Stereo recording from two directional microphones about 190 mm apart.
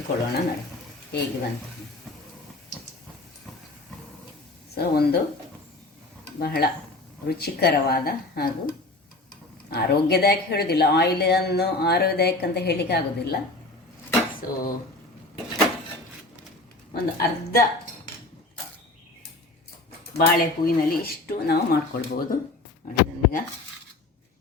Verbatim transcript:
ಕೊಡೋಣ ನೋಡಿ ಹೇಗೆ ಬಂತು. ಸೊ ಒಂದು ಬಹಳ ರುಚಿಕರವಾದ ಹಾಗೂ ಆರೋಗ್ಯದಾಯಕ ಹೇಳೋದಿಲ್ಲ, ಆಯಿಲನ್ನು ಆರೋಗ್ಯದಾಯಕ ಅಂತ ಹೇಳಲಿಕ್ಕೆ ಆಗೋದಿಲ್ಲ. ಸೊ ಒಂದು ಅರ್ಧ ಬಾಳೆ ಹೂವಿನಲ್ಲಿ ಇಷ್ಟು ನಾವು ಮಾಡ್ಕೊಳ್ಬೋದು. ನೋಡಿ ಈಗ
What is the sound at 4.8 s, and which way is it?
Speech, 55° left (ahead or behind).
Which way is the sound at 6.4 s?
55° left (ahead or behind).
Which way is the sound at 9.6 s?
55° left (ahead or behind).